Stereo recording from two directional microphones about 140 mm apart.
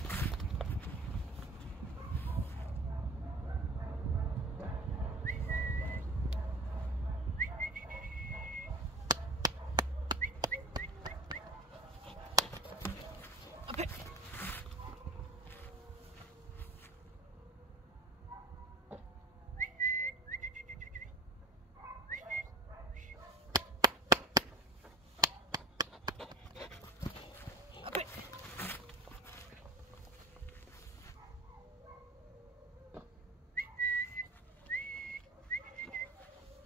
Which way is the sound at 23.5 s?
30° right (ahead or behind).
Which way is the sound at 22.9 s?
65° right (ahead or behind).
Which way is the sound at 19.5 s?
65° right (ahead or behind).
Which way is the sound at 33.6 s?
90° right.